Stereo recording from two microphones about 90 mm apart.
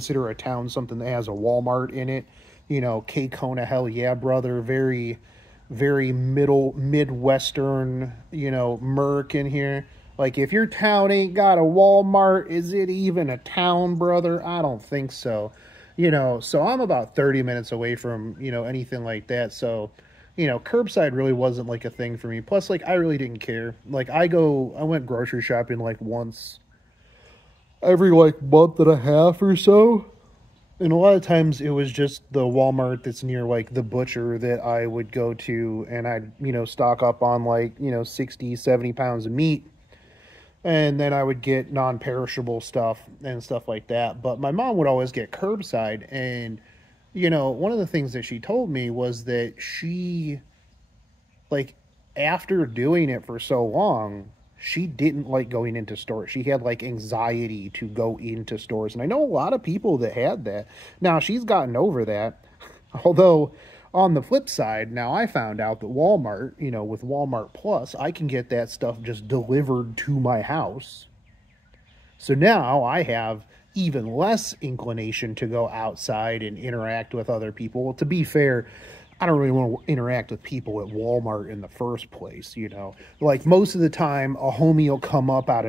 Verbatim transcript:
consider a town something that has a Walmart in it. You know, K-Kona, hell yeah, brother. Very, very middle, Midwestern, you know, Merc in here. Like, if your town ain't got a Walmart, is it even a town, brother? I don't think so. You know, so I'm about thirty minutes away from, you know, anything like that. So, you know, curbside really wasn't, like, a thing for me. Plus, like, I really didn't care. Like, I go, I went grocery shopping, like, once every, like, month and a half or so. And a lot of times it was just the Walmart that's near, like, the butcher that I would go to. And I'd, you know, stock up on, like, you know, sixty, seventy pounds of meat. And then I would get non-perishable stuff and stuff like that. But my mom would always get curbside. And, you know, one of the things that she told me was that she, like, after doing it for so long, she didn't like going into stores. She had, like, anxiety to go into stores. And I know a lot of people that had that. Now, she's gotten over that. Although, on the flip side, now I found out that Walmart, you know, with Walmart Plus, I can get that stuff just delivered to my house. So now I have even less inclination to go outside and interact with other people. Well, to be fair, I don't really want to interact with people at Walmart in the first place, you know. Like, most of the time, a homie will come up out of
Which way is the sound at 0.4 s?
35° right (ahead or behind).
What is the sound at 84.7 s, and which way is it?
Speech, 20° right (ahead or behind).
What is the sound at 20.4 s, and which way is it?
Speech, 25° right (ahead or behind).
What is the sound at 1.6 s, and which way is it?
Speech, 20° right (ahead or behind).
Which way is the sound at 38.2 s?
25° right (ahead or behind).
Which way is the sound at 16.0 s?
30° right (ahead or behind).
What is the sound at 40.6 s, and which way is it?
Speech, 20° right (ahead or behind).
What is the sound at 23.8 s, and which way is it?
Speech, 15° right (ahead or behind).